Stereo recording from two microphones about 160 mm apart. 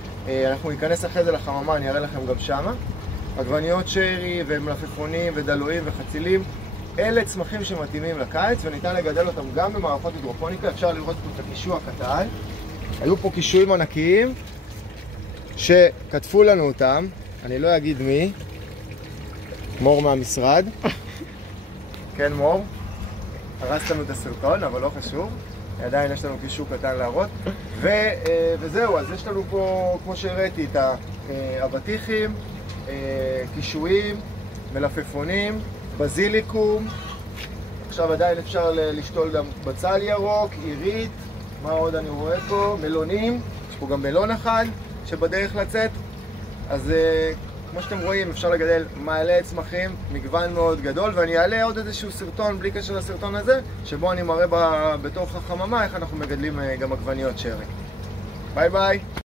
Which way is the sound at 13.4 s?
50° left (ahead or behind).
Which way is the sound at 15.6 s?
60° left (ahead or behind).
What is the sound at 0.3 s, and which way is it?
Speech, 5° left (ahead or behind).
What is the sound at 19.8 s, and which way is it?
Speech, 55° left (ahead or behind).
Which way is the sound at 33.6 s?
10° left (ahead or behind).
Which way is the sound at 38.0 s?
10° left (ahead or behind).